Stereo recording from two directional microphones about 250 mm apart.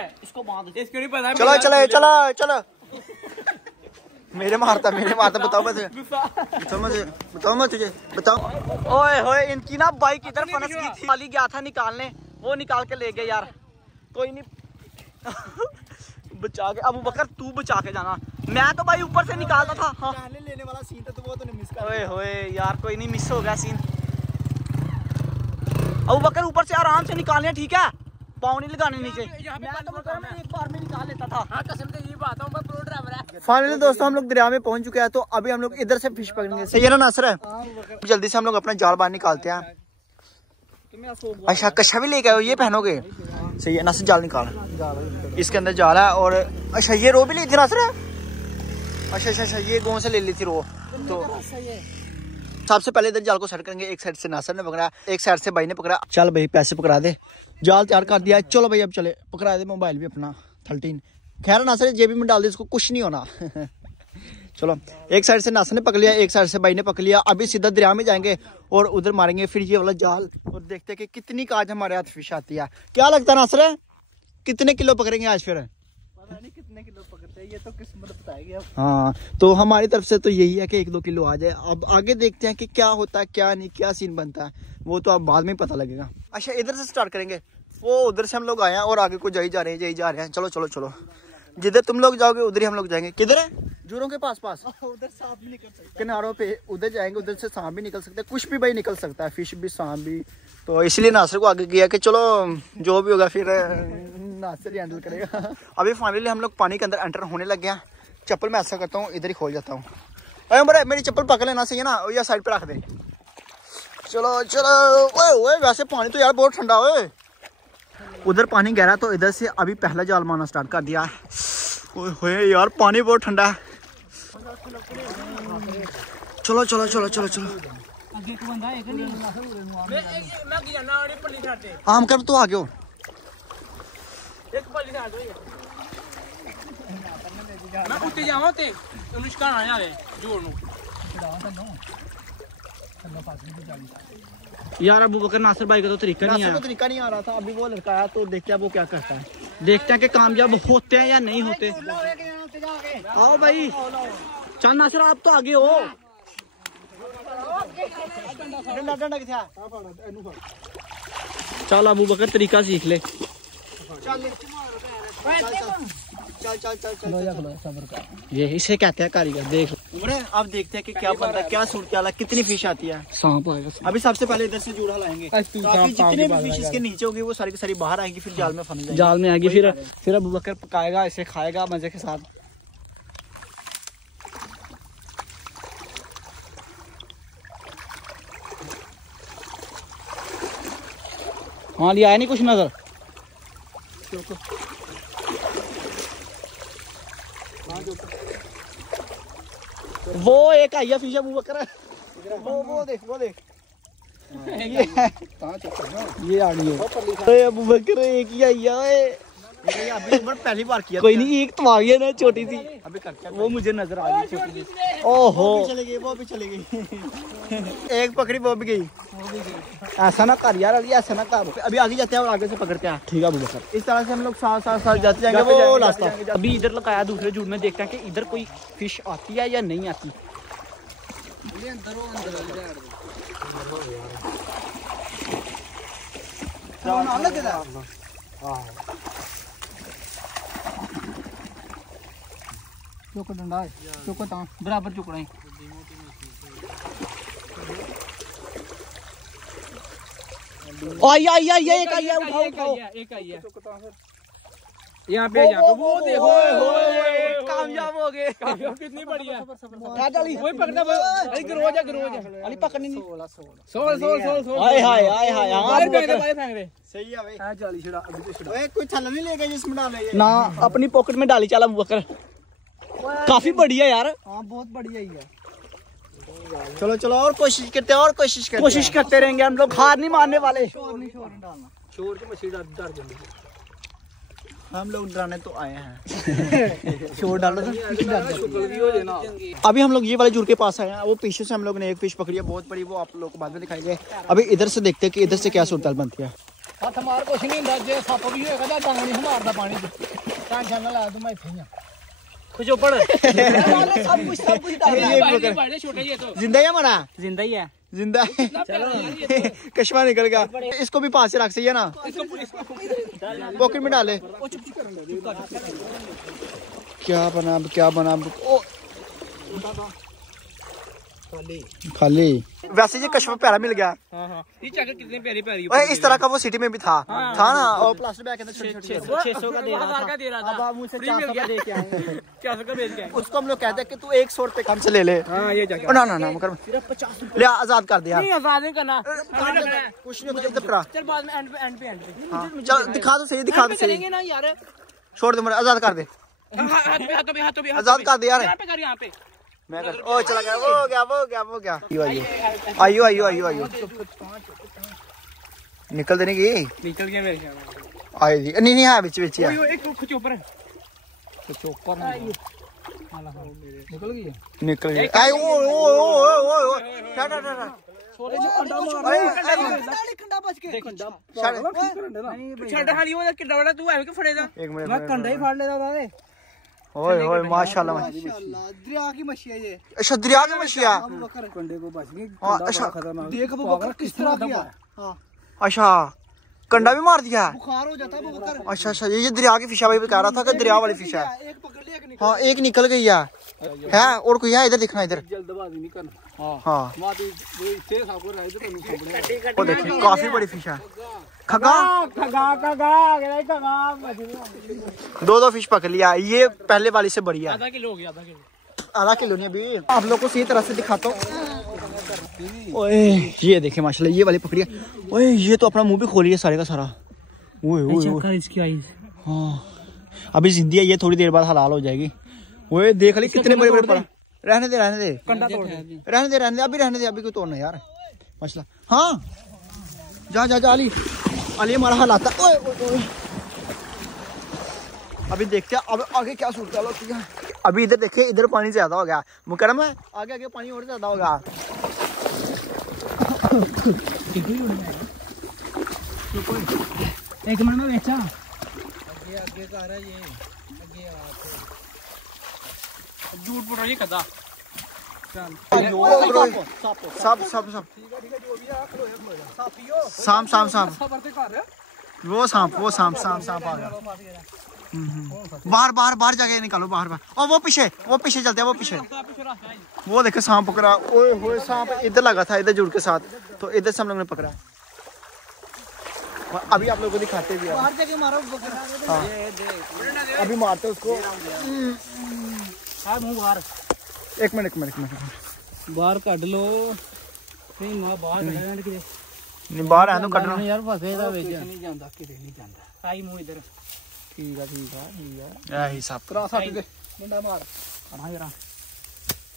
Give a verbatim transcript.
इसको बांध, इसको नहीं पता। चलो चलो चलो चलो मेरे मारता मेरे मारता बताओ मुझे बताओ मुझे बताओ मुझे बताओ। ओए होए इनकी ना बाइक इधर फंस गई थी, वाली गया था निकालने, वो निकाल के ले गए यार। कोई नहीं बचा के, अबू बकर तू बचा के जाना, मैं तो भाई ऊपर से निकालता था। हाँ लेने वाला सीन था तो वो तो मिस कर। ओए होए यार कोई नहीं, मिस हो गया सीन। अबू बकर ऊपर से आराम से निकालने, ठीक है, पाँव नहीं लगाने नीचे। मैं तो बकर मैं एक बार में निकाल लेता था। हाँ कसम से ये बात है, मैं प्रो ड्राइवर है। फाइनली दोस्तों हम लोग दरिया में पहुंच चुके हैं, तो अभी हम लोग इधर से फिश पकड़ेंगे। सही है ना नासर है? जल्दी से हम लोग अपना जाल बाहर निकालते हैं। अच्छा कच्छा भी लेके आए, ये पहनोगे? सही है नासर, जाल निकाल, इसके अंदर जाल है। और अच्छा ये रो भी ली थी नासर है? अच्छा अच्छा अच्छा ये गाँव से ले ली थी रो। तो सबसे पहले इधर जाल को सेट करेंगे। एक साइड से नासर ने पकड़ा, एक साइड से भाई ने पकड़ा। चल भाई पैसे पकड़ा दे, जाल तैयार कर दिया है। चलो भाई अब चले, पकड़ा दे मोबाइल भी अपना थर्टीन। खैर नासर जेबी में डाल दे, इसको कुछ नहीं होना। चलो एक साइड से नासर ने पकड़ लिया, एक साइड से भाई ने पकड़ लिया। अभी सीधा दरिया में जाएंगे और उधर मारेंगे फिर ये वाला जाल और देखते हैं कि कितनी काज हमारे हाथ फिश आती है। क्या लगता है नासर है, कितने किलो पकड़ेंगे आज? फिर पता नहीं कितने किलो पकड़ते हैं, ये तो किस्मत बताएगी अब। हाँ तो हमारी तरफ से तो यही है कि एक दो किलो आ जाए। अब आगे देखते हैं कि क्या होता है क्या नहीं, क्या सीन बनता है, वो तो अब बाद में पता लगेगा। अच्छा इधर से स्टार्ट करेंगे, वो उधर से हम लोग आए हैं और आगे को जाई जा रहे हैं जाई जा रहे हैं। चलो चलो चलो, जिधर तुम लोग जाओगे उधर ही हम लोग जाएंगे। किधर है? जूरों के पास पास उधर सांप भी निकल सकता है किनारों पे, उधर जाएंगे, उधर से सांप भी निकल सकता है, कुछ भी भाई निकल सकता है, फिश भी सांप भी। तो इसलिए नासर को आगे किया कि चलो जो भी होगा फिर नासर ही हैंडल करेगा। अभी फाइनली हम लोग पानी के अंदर एंटर होने लग गया। चप्पल मैं ऐसा करता हूँ, इधर ही खोल जाता हूँ। अरे बड़े मेरी चप्पल पकड़ लेना चाहिए ना, या साइड पे रख दे। चलो चलो। ओए ओए वैसे पानी तो यार बहुत ठंडा है। उधर पानी गहरा, तो इधर से अभी पहला जाल मारना स्टार्ट कर दिया। ओए यार पानी बहुत ठंडा है। चलो चलो चलो चलो चलो। आम कर तो आगे हो। यार अबू बकर नासर भाई का तो तरीका नहीं आ तरीका नहीं आ रहा था। अभी वो लड़का आया तो देखते हैं वो क्या करता है, देखते हैं कि कामयाब होते हैं या नहीं होते। आओ भाई चल नासर आप तो आगे हो। चल अबू बकर तरीका सीख ले। चल चल चल चल ये इसे कहते हैं कारीगर। देख अब देखते हैं कि क्या बनता है, क्या सूरत क्या, कितनी फिश आती है। सांप आएगा। अभी सबसे पहले इधर से जूड़ा लाएंगे, जितने भी फिश इसके नीचे होंगी वो सारी की सारी बाहर आएगी, फिर जाल में फंस जाएगी। जाल में आएगी, फिर फिर अबू बकर पकाएगा, इसे खाएगा मजे के साथ। हाँ लिया है नहीं कुछ नजर। वो एक आई है फिश अबू बकर, वो वो देख वो देख ये ये आ गई है अबू बकर, एक ही आई है। अभी उम्र पहली बार किया। कोई नहीं, एक तो आ गई ना छोटी सी, अभी करते वो मुझे नजर आ गई छोटी सी। ओहो चले गई, वो भी चले गई। एक पकड़ी वो भी गई। ऐसा ना कर यार, अभी ऐसा ना कर। अभी आगे जाते हैं और आगे से पकड़ते हैं। ठीक है अबू बकर, इस तरह से हम लोग साथ साथ साथ जाते जाएंगे वो रास्ता। अभी इधर लगाया दूसरे जूड़ में, देखते हैं कि इधर कोई फिश आती है या नहीं आती। चुक डंडा चुक बराबर चुकना है। आई आई आई एक आई है, उठाओ उठाओ एक आई है। यहाँ पे यहाँ पे वो देखो कामयाब हो गए। कामयाब कितनी बढ़िया। वही पकड़ना अली ग्रोज है ग्रोज है अली पकड़नी नहीं। सोलह सोलह सोलह सोलह हाय हाय हाय हाय बाहर फेंक दे बाहर फेंक दे। सही है भाई। हां जाली छड़ा अभी तो छड़ा। ओए कोई थल्ला नहीं लेके जिसमें डाले ना अपनी पॉकेट में डाली। चल अबू बकर काफी बढ़िया यार। हां बहुत बढ़िया ही है। चलो चलो और कोशिश करते हैं और कोशिश करते कोशिश करते रहेंगे हम लोग। हार नहीं मानने वाले। शोर नहीं शोर नहीं डालना। शोर की मछली डर डर जाएगी। हम लोग डराने तो आए हैं। शोर डालो तो अभी हम लोग ये वाले जुड़ के पास आए हैं। वो पीछे से हम लोग ने एक फिश पकड़ी है बहुत बड़ी। वो आप लोग को बाद में दिखाएंगे। अभी इधर से देखते हैं कि इधर से क्या सूरत बनती है। हाथ हमार कुछ नहीं ਹੁੰਦਾ ਜੇ ਸੱਪ ਵੀ ਹੋਏਗਾ ਤਾਂ ਡਾਂਗ ਨਹੀਂ ਮਾਰਦਾ ਪਾਣੀ ਚ। ਟੈਨਸ਼ਨ ਨਾ ਲੈ ਤੂੰ ਮੈਂ ਇੱਥੇ ਹੀ ਆ। खुजो पड़ सब कुछ सब कुछ डाल छोटे ये तो जिंदा ही है हमारा। जिंदा ही है जिंदा है। चलो कश्मा निकल गया। इसको भी पास से रख सही है ना। पॉकेट में डाले। क्या बना क्या बना ओ खाली खाली। वैसे ये कश्मा प्यारा मिल गया। हाँ हाँ। ये चेक कितनी प्यारी प्यारी। इस तरह का वो सिटी में भी था। हाँ, था ना। और प्लास्टिक बैग के अंदर छह सौ का दे रहा था। दे रहा था। अब आप मुझसे चार सौ का दे के आए। चार सौ का बेच के आए। उसको हम लोग कहते हैं कि तू एक सौ रुपए कम से ले ले। हाँ ये जगह। ना ना ना मगर सिर्फ पचास ले आजाद कर दिया। नहीं आजाद नहीं करना। कुछ नहीं होता इधर। चल बाद में एंड पे एंड पे एंड पे। चल दिखा दो सही दिखा दो सही। ना यार छोड़ दे मेरा आजाद कर दे। हाथ पे हाथ पे हाथ पे आजाद कर दे यार। यहाँ पे कर यहाँ पे मैं कर ओ चला गया वो गया वो गया वो गया। आइयो आइयो आइयो आइयो निकल देने की निकल गया मेरे ख्याल। आई जी नहीं नहीं है बीच बीच है। एक कुछ ऊपर कुछ ऊपर निकल गई निकल गई। आई ओ ओ ओ ओ डा डा डा छोरे जो अंडा मार अरे कंडा बच के कंडा नहीं छड़ खाली हो किड्डा बड़ा तू ऐਵੇਂ ਕਿ ਫੜੇਗਾ। एक मिनट मैं कंडा ही फाड़ लेता था। ओए ओए माशाल्लाह माशाल्लाह दरिया की मछली है ये। अच्छा दरिया की मछली है। कंडे को बच गई। हां अच्छा देख वो बकर किस तरह किया। हां अच्छा कंडा भी मार दिया। बुखार हो जाता है वो बकर। अच्छा अच्छा ये दरिया की फिश है भाई बता रहा था कि दरिया वाली फिश है। एक पकड़ लिया एक निकल। हां एक निकल गई है है और कोई है इधर दिखना इधर जल्दबाजी नहीं करना। हां हां माती वो से साको रहा इधर तो सामने। वो देखिए काफी बड़ी फिश है। खगा खगा खगा खगा दो दो फिश पकड़ लिया। ये पहले वाली से बढ़िया। आधा किलो हो गया। आधा किलो आधा किलो नहीं अभी आप लोग को सही तरह से दिखाता हूँ। ओए ये देखे माशाल्लाह ये वाली पकड़ी है। ओए ये तो अपना मुंह भी खोली है सारे का सारा। ओए ओए इसकी आईज। हाँ अभी जिंदी है ये थोड़ी देर बाद हलाल हो जाएगी। ओए देख ली कितने बड़े बड़े। रहने दे रहने दे कंडा तोड़ रहने दे रहने दे अभी रहने दे अभी कोई तोड़ना यार माशाल्लाह। हाँ जा जा जा अली अली हमारा हलाता। ओए ओए अभी देखते हैं अब आगे क्या सूरत होती है। अभी इधर देखिए इधर पानी ज्यादा हो गया मुकरम है। आगे आगे पानी और ज्यादा होगा। एक मिनट में बेचा आगे आगे का रहा ये आगे झूठ बोल रही कदा। सब सब सब सांप सांप सांप वो सांप वो सांप सांप सांप आ गया। बाहर बाहर बाहर जाके निकालो बाहर बाहर। और वो पीछे वो पीछे चलते हैं वो पीछे वो देखो सांप पकड़ा। ओए होए सांप इधर लगा था इधर जुड़ के साथ तो इधर से हम लोग ने पकड़ा। अभी आप लोगों को दिखाते भी बाहर जाके मारो। हाँ अभी मारते उसको। बाहर एक मिनट एक मिनट एक मिनट बाहर काट लो। नहीं मां बाहर कढना कि नहीं बाहर है तो कटना यार फसेगा वेच नहीं जांदा कि नहीं जांदा। आई मुंह इधर ठीक है ठीक है ठीक है ए हिसाब करा साथ दे डंडा मार हां यार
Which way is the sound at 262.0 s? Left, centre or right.
Centre.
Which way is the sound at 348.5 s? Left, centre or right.
Left.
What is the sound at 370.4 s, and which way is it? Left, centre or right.
Speech, left.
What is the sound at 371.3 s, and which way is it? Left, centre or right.
Speech, centre.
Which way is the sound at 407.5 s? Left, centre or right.
Left.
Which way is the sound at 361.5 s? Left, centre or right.
Left.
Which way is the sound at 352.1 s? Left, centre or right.
Left.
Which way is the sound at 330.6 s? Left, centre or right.
Centre.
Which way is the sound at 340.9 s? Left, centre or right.
Centre.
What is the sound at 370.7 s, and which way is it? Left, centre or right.
Speech, left.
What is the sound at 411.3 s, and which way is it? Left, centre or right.
Rowboat, centre.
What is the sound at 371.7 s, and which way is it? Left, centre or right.
Speech, left.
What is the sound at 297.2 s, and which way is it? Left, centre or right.
Speech, centre.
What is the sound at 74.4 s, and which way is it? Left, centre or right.
Speech, centre.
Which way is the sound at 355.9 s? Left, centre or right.
Centre.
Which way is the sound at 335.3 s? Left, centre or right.
Centre.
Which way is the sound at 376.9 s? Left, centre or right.
Centre.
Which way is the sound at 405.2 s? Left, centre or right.
Centre.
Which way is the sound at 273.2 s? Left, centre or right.
Centre.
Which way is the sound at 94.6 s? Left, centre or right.
Left.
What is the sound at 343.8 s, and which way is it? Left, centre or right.
A woman's voice, left.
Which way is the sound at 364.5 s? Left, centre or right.
Centre.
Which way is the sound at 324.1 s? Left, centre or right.
Left.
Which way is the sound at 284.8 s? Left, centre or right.
Centre.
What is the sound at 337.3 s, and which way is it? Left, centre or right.
Speech, centre.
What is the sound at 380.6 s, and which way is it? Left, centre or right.
Speech, centre.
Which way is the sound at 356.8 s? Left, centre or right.
Left.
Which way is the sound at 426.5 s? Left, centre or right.
Centre.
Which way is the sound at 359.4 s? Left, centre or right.
Left.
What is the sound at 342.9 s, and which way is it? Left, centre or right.
A woman's voice, centre.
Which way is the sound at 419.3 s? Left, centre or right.
Right.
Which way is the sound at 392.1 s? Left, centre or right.
Left.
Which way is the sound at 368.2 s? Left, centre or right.
Left.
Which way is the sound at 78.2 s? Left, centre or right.
Centre.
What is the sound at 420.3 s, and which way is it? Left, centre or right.
A man's voice, centre.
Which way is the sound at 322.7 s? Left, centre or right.
Centre.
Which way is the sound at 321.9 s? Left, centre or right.
Right.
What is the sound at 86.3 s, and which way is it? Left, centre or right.
A man's voice, centre.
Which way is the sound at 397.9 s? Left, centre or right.
Left.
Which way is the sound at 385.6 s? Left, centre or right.
Centre.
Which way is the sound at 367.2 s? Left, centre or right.
Centre.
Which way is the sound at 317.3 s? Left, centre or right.
Right.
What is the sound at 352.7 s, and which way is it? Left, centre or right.
Speech, centre.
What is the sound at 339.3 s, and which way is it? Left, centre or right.
A man's voice, right.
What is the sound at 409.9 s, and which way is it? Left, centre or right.
A man's voice, centre.